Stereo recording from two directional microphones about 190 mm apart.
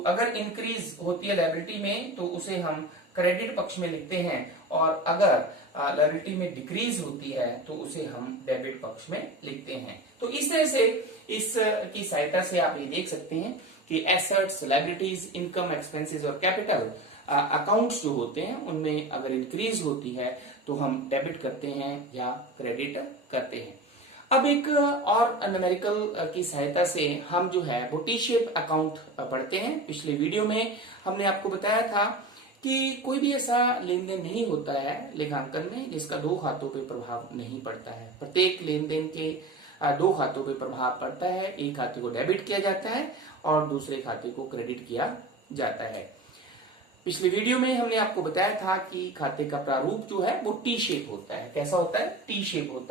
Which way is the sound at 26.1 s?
35° left (ahead or behind).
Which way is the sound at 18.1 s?
40° left (ahead or behind).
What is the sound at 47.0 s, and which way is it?
Speech, 25° left (ahead or behind).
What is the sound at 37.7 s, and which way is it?
Speech, 20° left (ahead or behind).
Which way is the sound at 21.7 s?
35° left (ahead or behind).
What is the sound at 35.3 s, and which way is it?
Speech, 25° left (ahead or behind).